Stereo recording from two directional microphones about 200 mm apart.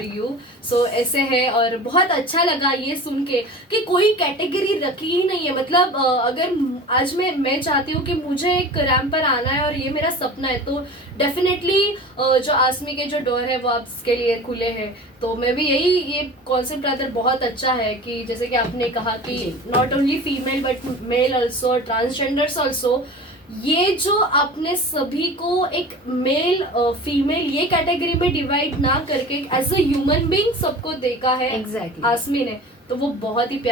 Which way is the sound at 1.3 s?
25° left (ahead or behind).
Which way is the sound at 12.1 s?
25° left (ahead or behind).